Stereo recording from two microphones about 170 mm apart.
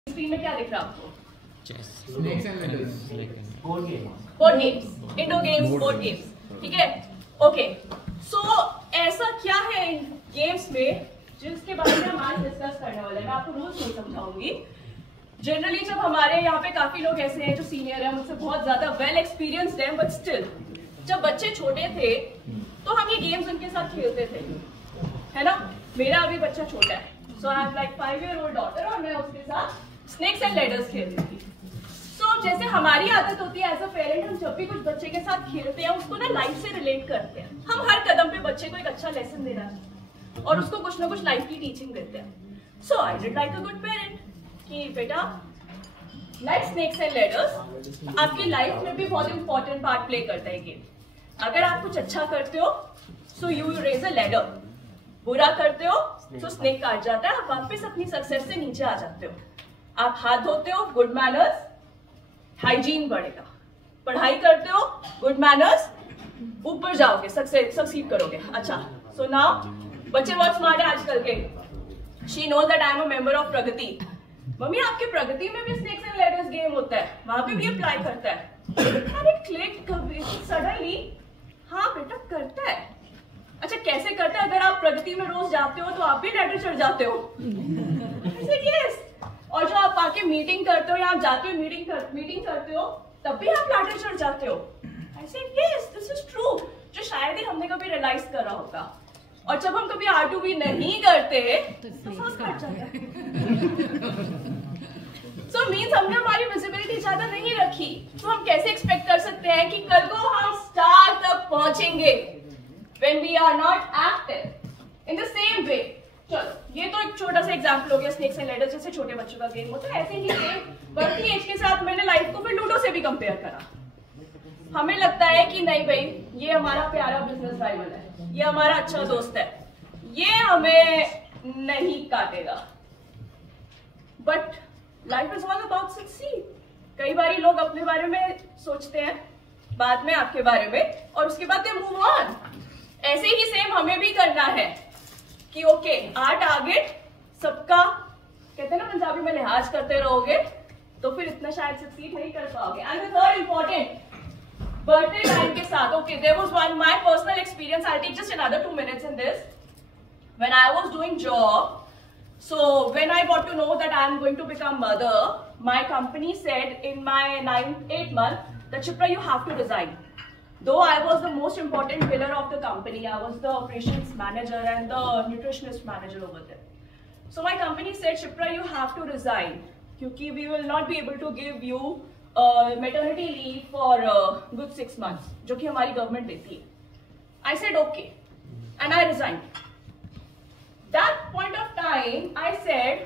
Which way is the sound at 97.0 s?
Centre (ahead or behind).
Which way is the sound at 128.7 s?
Centre (ahead or behind).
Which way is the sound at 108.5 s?
5° right (ahead or behind).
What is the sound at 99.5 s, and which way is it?
A woman's voice, 5° right (ahead or behind).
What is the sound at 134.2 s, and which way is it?
A woman's voice, 5° right (ahead or behind).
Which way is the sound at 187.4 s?
5° right (ahead or behind).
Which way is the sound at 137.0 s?
Centre (ahead or behind).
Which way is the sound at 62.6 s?
5° right (ahead or behind).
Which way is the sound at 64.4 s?
5° right (ahead or behind).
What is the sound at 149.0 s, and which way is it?
A woman's voice, centre (ahead or behind).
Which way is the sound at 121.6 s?
Centre (ahead or behind).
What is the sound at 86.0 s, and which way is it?
A woman's voice, centre (ahead or behind).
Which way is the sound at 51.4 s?
Centre (ahead or behind).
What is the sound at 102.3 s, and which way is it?
Speech, 50° right (ahead or behind).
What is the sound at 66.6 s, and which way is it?
A woman's voice, 5° right (ahead or behind).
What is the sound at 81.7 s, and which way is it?
A woman's voice, centre (ahead or behind).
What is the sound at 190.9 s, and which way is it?
A woman's voice, centre (ahead or behind).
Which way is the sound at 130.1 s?
Centre (ahead or behind).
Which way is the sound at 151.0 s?
5° right (ahead or behind).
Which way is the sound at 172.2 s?
Centre (ahead or behind).